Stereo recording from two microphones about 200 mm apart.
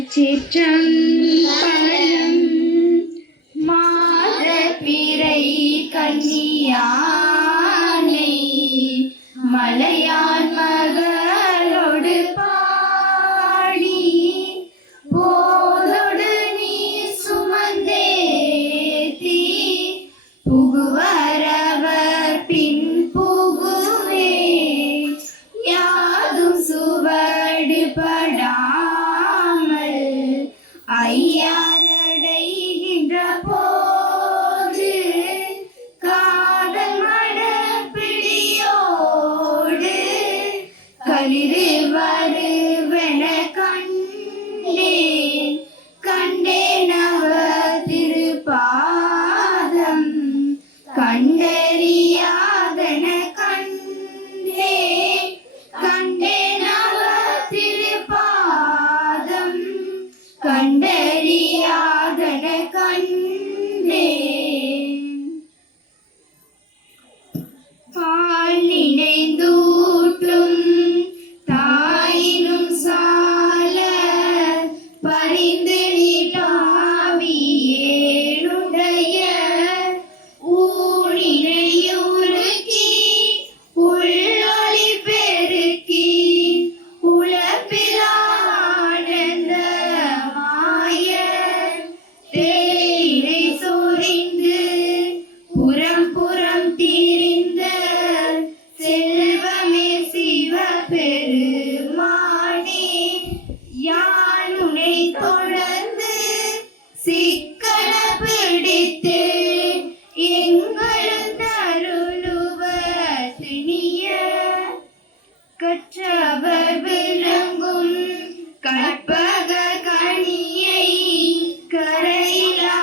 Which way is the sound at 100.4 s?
50° left (ahead or behind).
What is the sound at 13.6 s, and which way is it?
Child singing, 50° left (ahead or behind).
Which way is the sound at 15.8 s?
55° left (ahead or behind).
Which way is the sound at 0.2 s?
45° left (ahead or behind).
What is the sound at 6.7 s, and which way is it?
Child singing, 45° left (ahead or behind).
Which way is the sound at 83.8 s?
50° left (ahead or behind).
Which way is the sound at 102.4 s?
50° left (ahead or behind).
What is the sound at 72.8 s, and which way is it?
Female singing, 40° left (ahead or behind).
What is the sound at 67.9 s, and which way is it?
Child singing, 50° left (ahead or behind).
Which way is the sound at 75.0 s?
50° left (ahead or behind).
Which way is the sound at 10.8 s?
40° left (ahead or behind).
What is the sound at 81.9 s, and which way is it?
Child singing, 50° left (ahead or behind).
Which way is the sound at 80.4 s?
35° left (ahead or behind).